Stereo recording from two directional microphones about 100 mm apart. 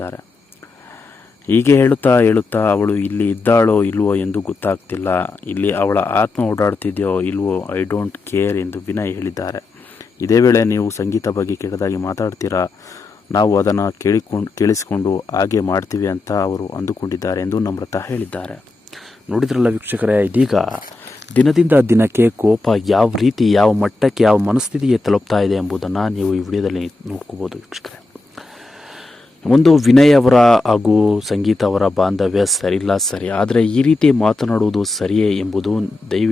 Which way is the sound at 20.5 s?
Centre (ahead or behind).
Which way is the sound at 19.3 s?
Centre (ahead or behind).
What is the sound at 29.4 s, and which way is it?
Speech, 5° left (ahead or behind).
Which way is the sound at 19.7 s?
15° right (ahead or behind).